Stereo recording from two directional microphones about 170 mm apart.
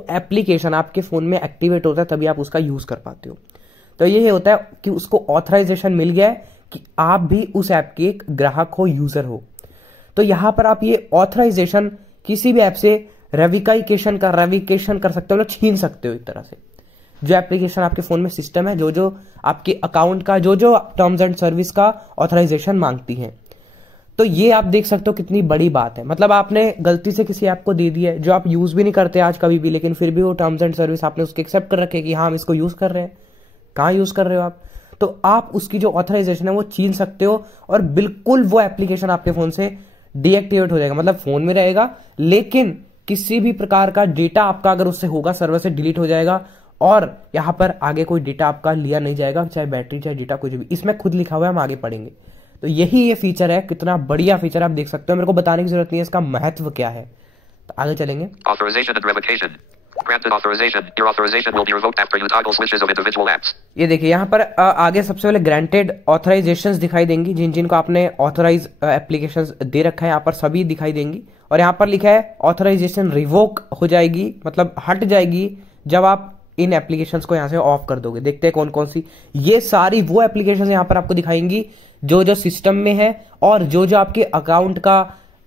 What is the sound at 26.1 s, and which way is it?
Speech, 5° right (ahead or behind).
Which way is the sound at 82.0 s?
30° right (ahead or behind).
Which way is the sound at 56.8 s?
40° right (ahead or behind).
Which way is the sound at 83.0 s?
30° right (ahead or behind).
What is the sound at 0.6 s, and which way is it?
Speech, 10° right (ahead or behind).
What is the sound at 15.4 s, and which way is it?
Speech, 40° right (ahead or behind).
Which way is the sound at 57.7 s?
10° right (ahead or behind).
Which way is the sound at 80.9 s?
45° right (ahead or behind).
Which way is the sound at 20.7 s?
45° right (ahead or behind).